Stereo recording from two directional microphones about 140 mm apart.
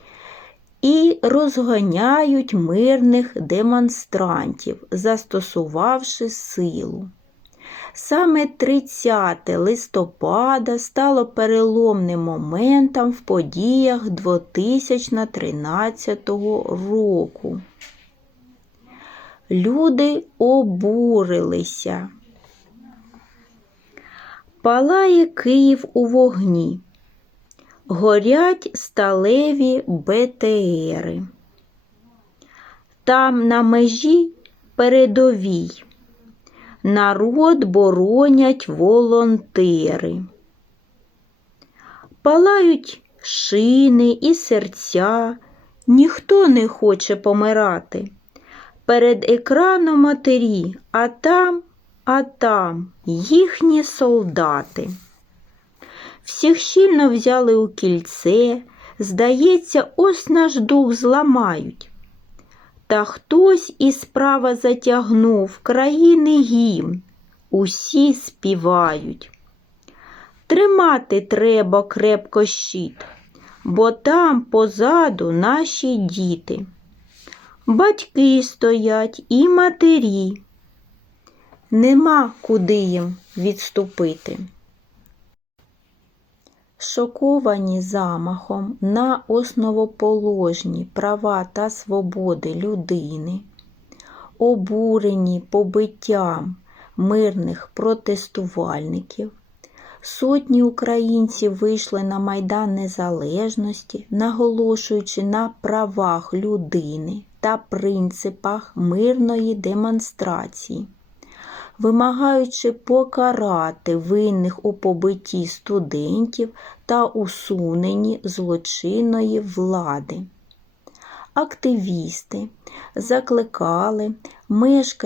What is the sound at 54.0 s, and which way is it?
Speech, 5° left (ahead or behind).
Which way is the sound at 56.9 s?
35° left (ahead or behind).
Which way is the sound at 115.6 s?
50° left (ahead or behind).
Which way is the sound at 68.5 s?
40° left (ahead or behind).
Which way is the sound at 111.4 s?
20° right (ahead or behind).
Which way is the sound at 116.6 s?
20° right (ahead or behind).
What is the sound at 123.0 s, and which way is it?
Speech, 20° right (ahead or behind).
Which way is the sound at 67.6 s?
35° right (ahead or behind).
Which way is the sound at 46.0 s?
20° right (ahead or behind).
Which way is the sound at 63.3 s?
35° left (ahead or behind).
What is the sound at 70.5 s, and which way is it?
Speech, 40° left (ahead or behind).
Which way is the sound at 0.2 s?
20° right (ahead or behind).